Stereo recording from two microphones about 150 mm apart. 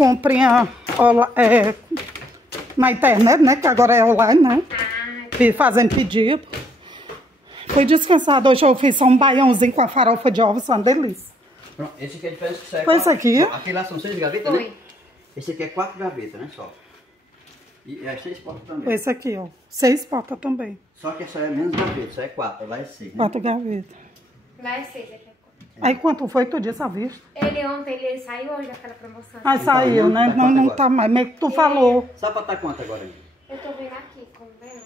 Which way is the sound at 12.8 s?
40° right (ahead or behind).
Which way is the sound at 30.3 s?
55° right (ahead or behind).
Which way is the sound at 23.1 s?
45° right (ahead or behind).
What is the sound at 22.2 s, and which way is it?
A woman's voice, 20° right (ahead or behind).